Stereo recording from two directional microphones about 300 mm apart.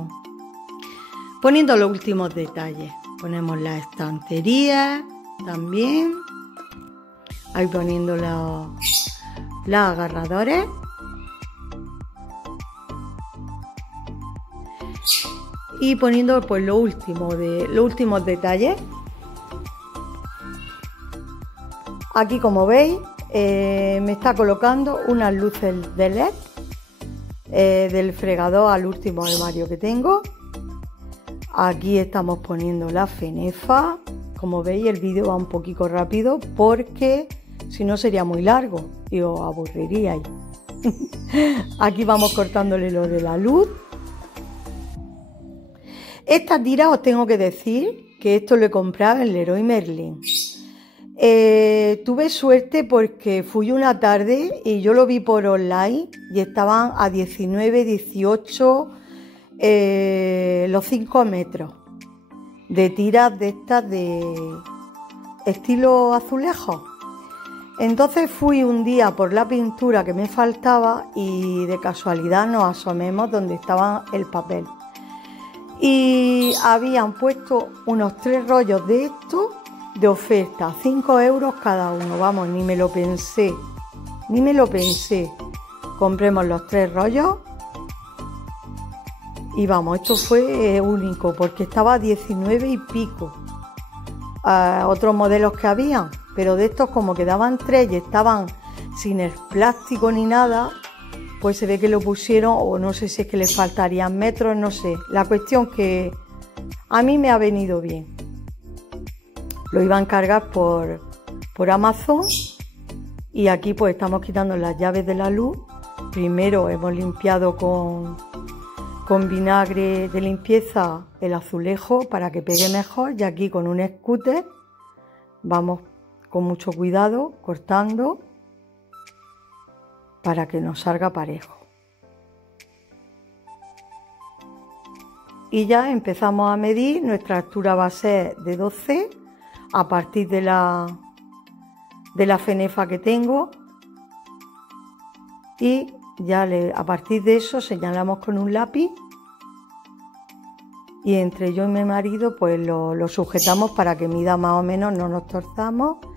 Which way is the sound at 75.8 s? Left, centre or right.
Centre.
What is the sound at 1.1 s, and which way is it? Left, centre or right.
Speech, centre.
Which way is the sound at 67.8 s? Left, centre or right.
Centre.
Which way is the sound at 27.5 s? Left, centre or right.
Centre.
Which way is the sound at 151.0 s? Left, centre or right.
Centre.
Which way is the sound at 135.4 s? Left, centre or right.
Centre.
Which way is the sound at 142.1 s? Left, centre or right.
Centre.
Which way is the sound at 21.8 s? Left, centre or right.
Centre.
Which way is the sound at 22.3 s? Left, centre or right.
Centre.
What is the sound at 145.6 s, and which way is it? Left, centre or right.
A woman's voice, centre.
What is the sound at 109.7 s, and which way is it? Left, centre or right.
Speech, centre.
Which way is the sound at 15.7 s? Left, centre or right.
Centre.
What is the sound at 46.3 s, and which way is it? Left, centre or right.
Speech, centre.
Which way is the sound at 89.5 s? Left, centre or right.
Centre.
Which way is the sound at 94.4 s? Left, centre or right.
Centre.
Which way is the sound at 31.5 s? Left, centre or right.
Centre.